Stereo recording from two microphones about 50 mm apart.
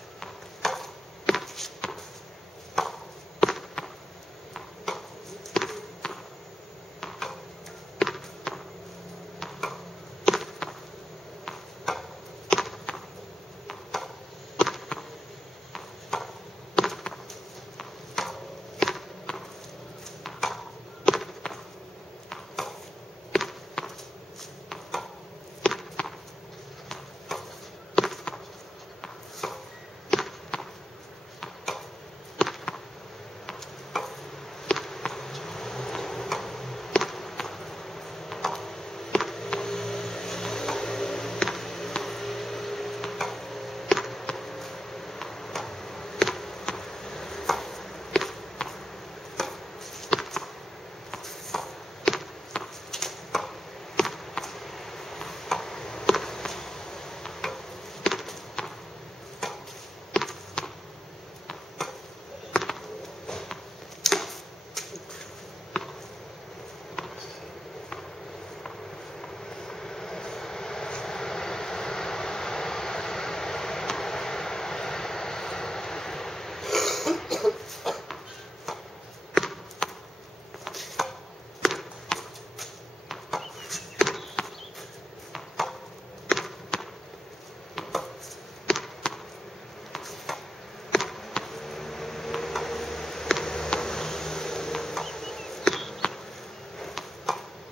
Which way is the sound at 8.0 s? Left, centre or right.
Centre.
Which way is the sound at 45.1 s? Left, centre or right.
Centre.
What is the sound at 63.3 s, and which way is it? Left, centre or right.
Walk, centre.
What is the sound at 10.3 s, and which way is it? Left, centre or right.
Insect, centre.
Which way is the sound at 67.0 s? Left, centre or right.
Centre.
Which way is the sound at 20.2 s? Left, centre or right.
Centre.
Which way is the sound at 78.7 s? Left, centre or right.
Centre.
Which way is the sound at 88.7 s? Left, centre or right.
Centre.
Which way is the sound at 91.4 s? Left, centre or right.
Centre.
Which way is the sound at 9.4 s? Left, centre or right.
Centre.